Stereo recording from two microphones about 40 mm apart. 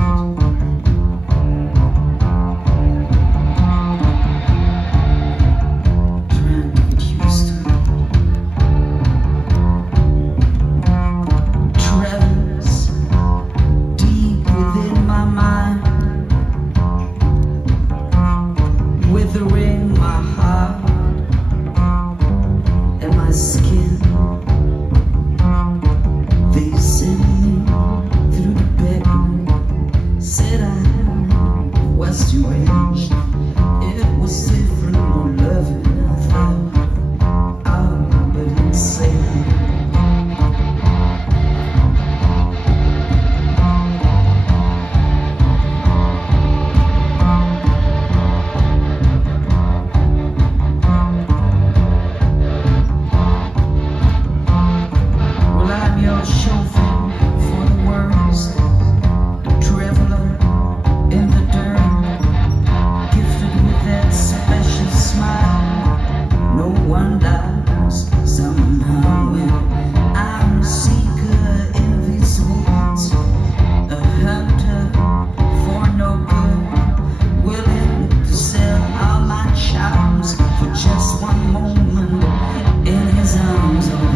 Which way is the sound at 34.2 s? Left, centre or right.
Centre.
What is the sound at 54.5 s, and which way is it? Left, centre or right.
Music, left.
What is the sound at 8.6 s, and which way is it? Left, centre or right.
Music, centre.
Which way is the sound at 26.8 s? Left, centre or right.
Centre.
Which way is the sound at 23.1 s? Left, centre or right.
Centre.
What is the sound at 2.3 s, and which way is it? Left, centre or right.
Music, centre.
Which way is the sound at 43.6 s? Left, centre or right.
Left.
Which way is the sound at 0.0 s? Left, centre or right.
Left.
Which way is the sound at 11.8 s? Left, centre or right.
Left.